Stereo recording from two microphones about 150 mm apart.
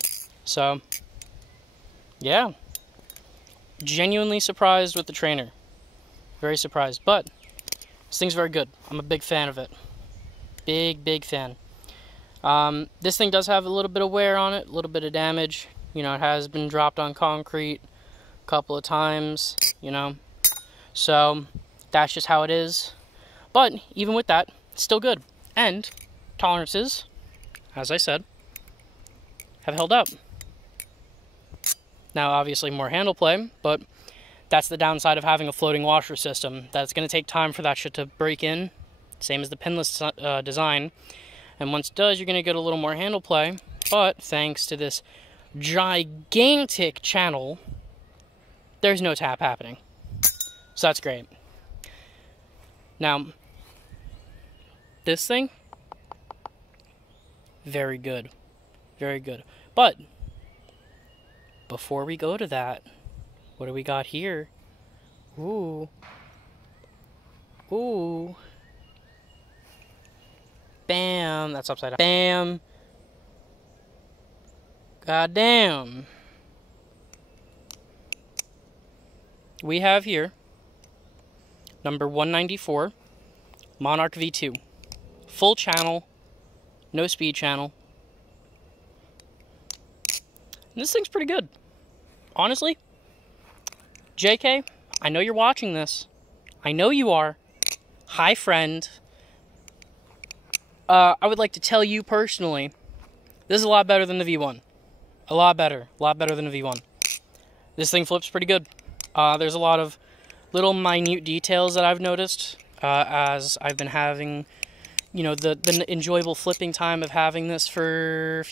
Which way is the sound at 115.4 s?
5° right (ahead or behind).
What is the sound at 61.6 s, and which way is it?
Speech, centre (ahead or behind).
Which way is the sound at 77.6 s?
30° left (ahead or behind).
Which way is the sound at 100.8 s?
Centre (ahead or behind).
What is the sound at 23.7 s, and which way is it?
Speech, centre (ahead or behind).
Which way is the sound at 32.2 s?
Centre (ahead or behind).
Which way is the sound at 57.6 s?
Centre (ahead or behind).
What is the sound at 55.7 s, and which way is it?
Clip-clop, 10° left (ahead or behind).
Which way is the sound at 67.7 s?
5° right (ahead or behind).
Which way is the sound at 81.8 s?
Centre (ahead or behind).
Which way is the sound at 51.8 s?
5° right (ahead or behind).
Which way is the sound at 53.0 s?
Centre (ahead or behind).